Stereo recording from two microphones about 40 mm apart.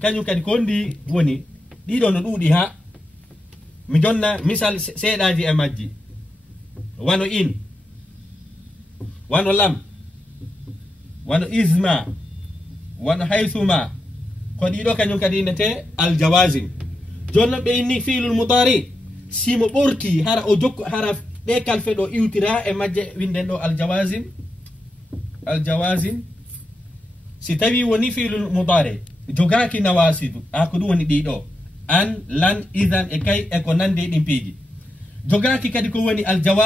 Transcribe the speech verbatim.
kañum kadi ko ndi woni ɗiɗo no ɗuuɗi ha mi jonna misal seeɗaji e majji wano in wano lam wano isma wano haysuma ko ɗiɗo kañum kadi innete aljawazim jonno ɓe inni fiilul mudari simo ɓorti hara o jokku hara ɗe kalfe ɗo iwtira e majje winden ɗo aljawazim aljawazim si tawi woni fiilul mudari jogaki nawasidu a ko ɗum woni ɗiɗo an lan idan e kay e ko nande ɗin piiji jogaki kadi ko woni aljawazim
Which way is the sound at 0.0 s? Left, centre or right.
Left.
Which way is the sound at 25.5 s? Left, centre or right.
Left.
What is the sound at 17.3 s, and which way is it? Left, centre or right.
A man's voice, left.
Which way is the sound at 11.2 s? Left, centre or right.
Left.